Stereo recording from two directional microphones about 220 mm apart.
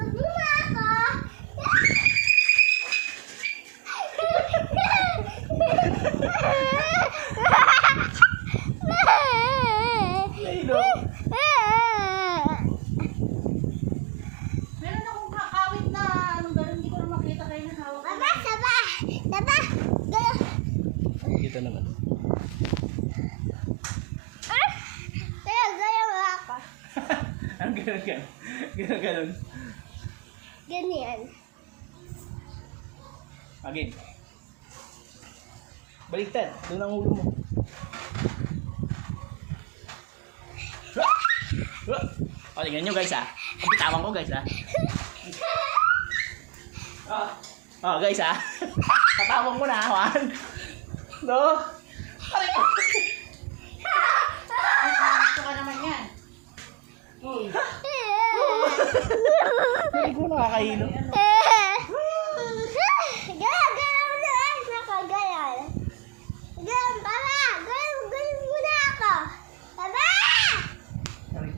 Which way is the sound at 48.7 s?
Centre (ahead or behind).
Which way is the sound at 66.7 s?
5° right (ahead or behind).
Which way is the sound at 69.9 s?
5° right (ahead or behind).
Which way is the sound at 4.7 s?
35° right (ahead or behind).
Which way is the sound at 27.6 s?
10° right (ahead or behind).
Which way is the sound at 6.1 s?
5° right (ahead or behind).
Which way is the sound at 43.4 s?
10° right (ahead or behind).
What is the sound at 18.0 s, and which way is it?
Children playing, 25° right (ahead or behind).